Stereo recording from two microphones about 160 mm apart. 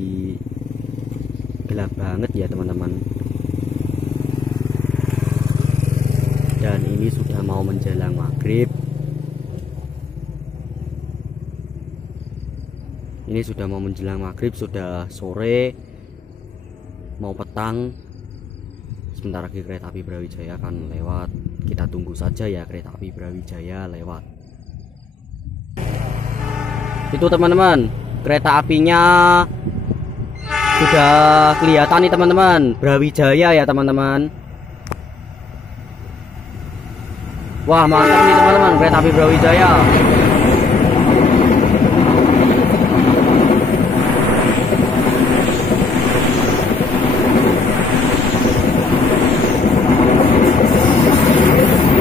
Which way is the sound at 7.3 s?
10° right (ahead or behind).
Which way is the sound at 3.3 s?
40° left (ahead or behind).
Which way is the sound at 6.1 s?
65° right (ahead or behind).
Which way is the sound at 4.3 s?
25° left (ahead or behind).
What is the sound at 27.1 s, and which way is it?
Speech, 5° right (ahead or behind).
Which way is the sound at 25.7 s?
45° right (ahead or behind).